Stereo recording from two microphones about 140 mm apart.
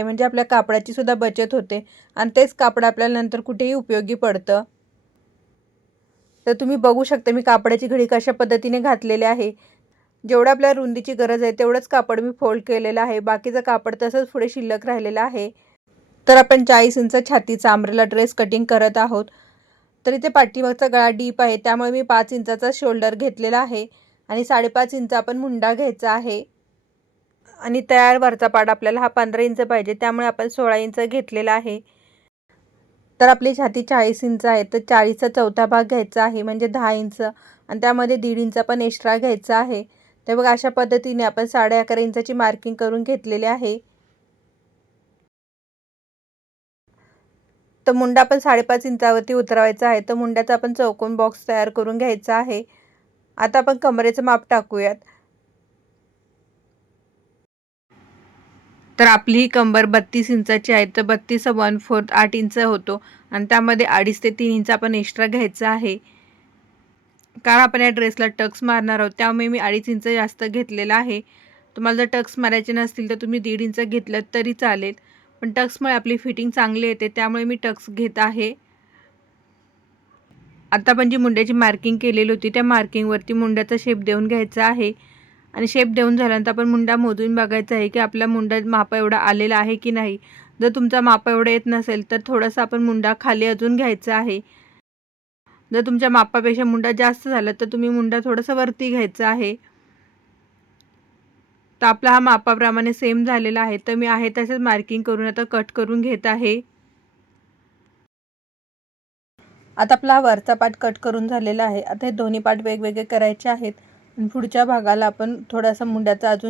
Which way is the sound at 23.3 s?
20° right (ahead or behind).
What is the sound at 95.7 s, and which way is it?
Speech, 10° right (ahead or behind).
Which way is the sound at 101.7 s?
15° right (ahead or behind).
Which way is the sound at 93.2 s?
15° right (ahead or behind).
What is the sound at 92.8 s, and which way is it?
Speech, centre (ahead or behind).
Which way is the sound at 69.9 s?
10° right (ahead or behind).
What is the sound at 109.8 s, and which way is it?
Speech, 15° right (ahead or behind).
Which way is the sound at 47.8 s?
10° right (ahead or behind).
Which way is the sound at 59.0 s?
10° right (ahead or behind).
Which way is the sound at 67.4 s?
15° right (ahead or behind).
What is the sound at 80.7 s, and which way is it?
Speech, 15° right (ahead or behind).